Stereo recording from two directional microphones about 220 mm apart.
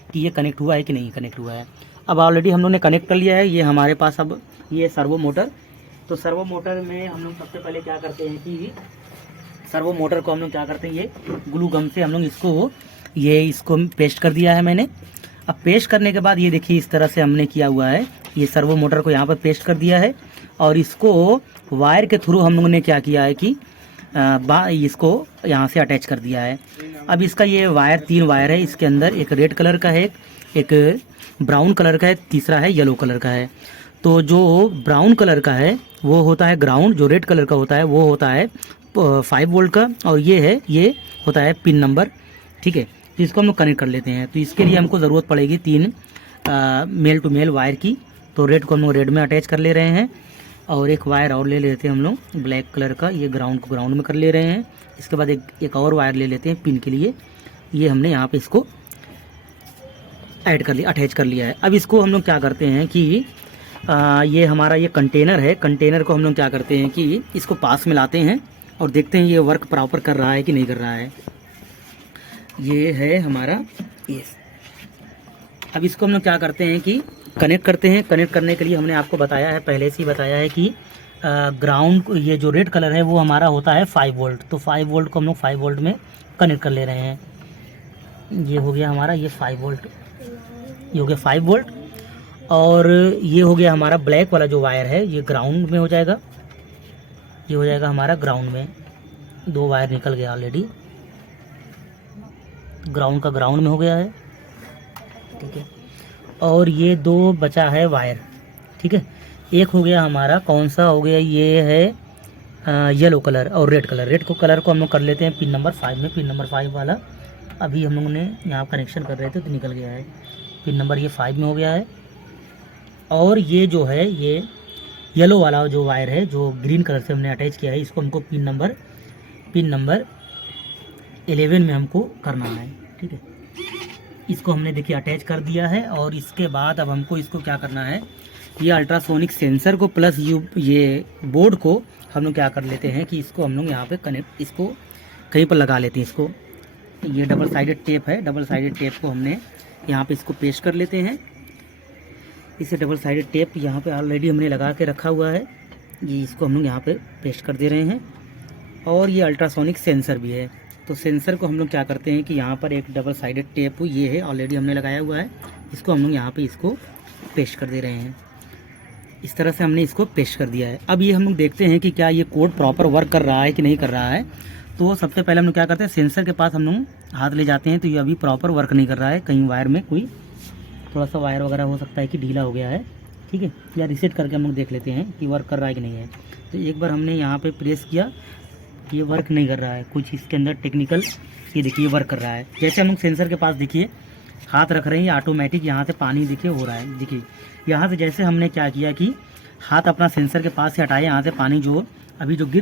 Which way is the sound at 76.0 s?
50° right (ahead or behind).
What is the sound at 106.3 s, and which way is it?
Speech, 50° right (ahead or behind).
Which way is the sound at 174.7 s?
55° right (ahead or behind).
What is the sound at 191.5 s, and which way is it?
Speech, 35° right (ahead or behind).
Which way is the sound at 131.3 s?
60° right (ahead or behind).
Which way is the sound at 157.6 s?
60° right (ahead or behind).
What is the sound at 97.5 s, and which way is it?
Speech, 60° right (ahead or behind).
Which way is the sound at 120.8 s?
50° right (ahead or behind).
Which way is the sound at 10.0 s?
40° right (ahead or behind).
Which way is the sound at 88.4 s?
55° right (ahead or behind).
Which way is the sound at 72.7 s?
50° right (ahead or behind).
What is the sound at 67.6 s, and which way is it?
Speech, 55° right (ahead or behind).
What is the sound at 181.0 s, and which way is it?
Speech, 25° right (ahead or behind).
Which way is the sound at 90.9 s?
55° right (ahead or behind).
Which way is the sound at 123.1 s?
50° right (ahead or behind).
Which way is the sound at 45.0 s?
50° right (ahead or behind).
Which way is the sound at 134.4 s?
55° right (ahead or behind).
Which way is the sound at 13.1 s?
40° right (ahead or behind).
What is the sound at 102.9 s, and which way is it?
Speech, 60° right (ahead or behind).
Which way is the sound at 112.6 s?
55° right (ahead or behind).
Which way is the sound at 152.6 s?
45° right (ahead or behind).